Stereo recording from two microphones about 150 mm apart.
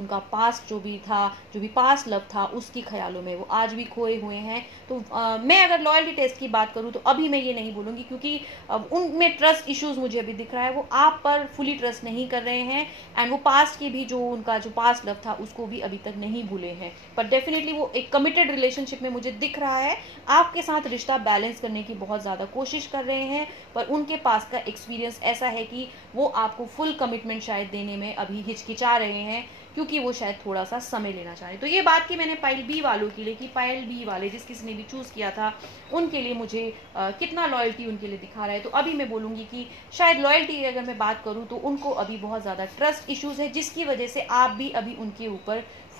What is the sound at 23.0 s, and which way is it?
A woman's voice, 30° right (ahead or behind).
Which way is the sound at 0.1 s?
30° right (ahead or behind).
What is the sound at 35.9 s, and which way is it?
A woman's voice, 30° right (ahead or behind).